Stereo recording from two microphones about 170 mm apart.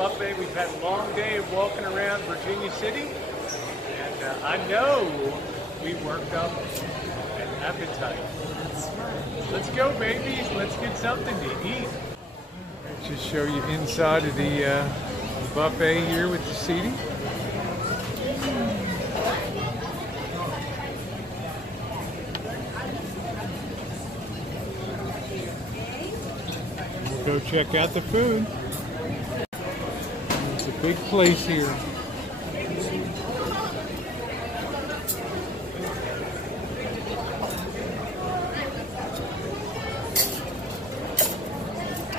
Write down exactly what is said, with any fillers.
Update, we've had a long day of walking around Virginia City, and uh, I know we worked up an appetite. Let's go, babies. Let's get something to eat. Let's just show you inside of the uh, buffet here with the seating. We'll go check out the food. It's a big place here.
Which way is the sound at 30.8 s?
35° left (ahead or behind).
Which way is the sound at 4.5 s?
5° right (ahead or behind).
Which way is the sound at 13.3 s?
Centre (ahead or behind).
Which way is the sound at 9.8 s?
5° right (ahead or behind).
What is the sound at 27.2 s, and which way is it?
Speech, 40° right (ahead or behind).